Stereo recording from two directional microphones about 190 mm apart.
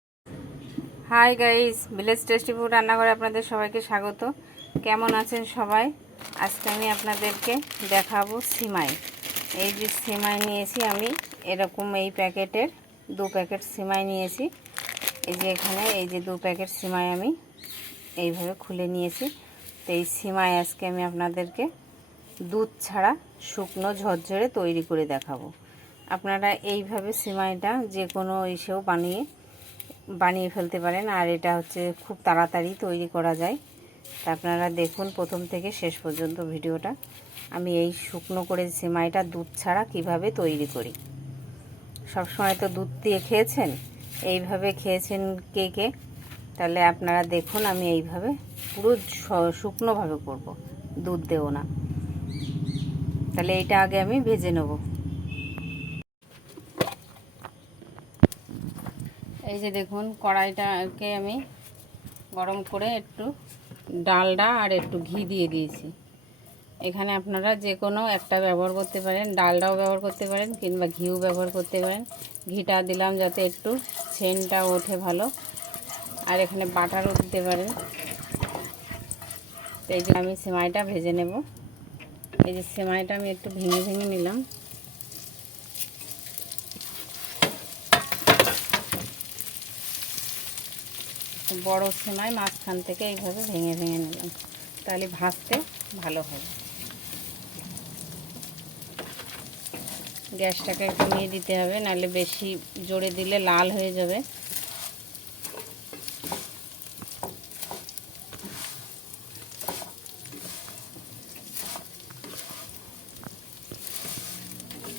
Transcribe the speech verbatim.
Hi guys, village tasty food রান্নাঘরে আপনাদের সবাইকে স্বাগত। কেমন আছেন সবাই? আজকে আমি আপনাদেরকে দেখাবো সিমাই। এই যে সিমাই নিয়েছি আমি, এরকম এই প্যাকেটের দু প্যাকেট সিমাই নিয়েছি। এই যে এখানে এই যে দু প্যাকেট সিমাই আমি এইভাবে খুলে নিয়েছি। তো এই সিমাই আজকে আমি আপনাদেরকে দুধ ছাড়া শুকনো ঝরঝরে তৈরি করে দেখাবো। আপনারা এইভাবে সিমাইটা যে কোনো ইসেও বানিয়ে বানিয়ে ফেলতে পারেন, আর এটা হচ্ছে খুব তাড়াতাড়ি তৈরি করা যায়। তা আপনারা দেখুন প্রথম থেকে শেষ পর্যন্ত ভিডিওটা। আমি এই শুকনো করে সিমাইটা দুধ ছাড়া কিভাবে তৈরি করি। সবসময় তো দুধ দিয়ে খেয়েছেন, এইভাবে খেয়েছেন কে কে? তাহলে আপনারা দেখুন আমি এইভাবে পুরো শুকনোভাবে করব, দুধ দেব না। তাহলে এইটা আগে আমি ভেজে নেব। এই যে দেখুন কড়াইটাকে আমি গরম করে একটু ডালডা আর একটু ঘি দিয়ে দিয়েছি। এখানে আপনারা যে কোনো একটা ব্যবহার করতে পারেন, ডালডাও ব্যবহার করতে পারেন কিংবা ঘিও ব্যবহার করতে পারেন। ঘিটা দিলাম যাতে একটু সেন্টটা ওঠে ভালো, আর এখানে বাটারও দিতে পারেন। এই যে আমি সেমাইটা ভেজে নেব। এই যে সেমাইটা আমি একটু ভেঙে ভেঙে নিলাম। বড় সেমাই মাঝখান থেকে এইভাবে ভেঙে ভেঙে নিলাম, তাহলে ভাজতে ভালো হবে। গ্যাসটাকে কমিয়ে দিতে হবে, নাহলে বেশি জোরে দিলে লাল হয়ে যাবে।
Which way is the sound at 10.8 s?
15° left (ahead or behind).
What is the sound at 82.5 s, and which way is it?
Speech, 35° right (ahead or behind).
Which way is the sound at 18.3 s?
10° right (ahead or behind).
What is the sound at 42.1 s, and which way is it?
Speech, 5° right (ahead or behind).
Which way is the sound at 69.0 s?
30° right (ahead or behind).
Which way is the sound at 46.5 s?
10° right (ahead or behind).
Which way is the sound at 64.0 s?
30° right (ahead or behind).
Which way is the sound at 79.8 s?
30° right (ahead or behind).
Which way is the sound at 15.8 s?
10° right (ahead or behind).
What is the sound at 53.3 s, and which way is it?
Speech, 10° right (ahead or behind).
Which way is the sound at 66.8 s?
25° right (ahead or behind).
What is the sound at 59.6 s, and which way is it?
A woman's voice, 25° right (ahead or behind).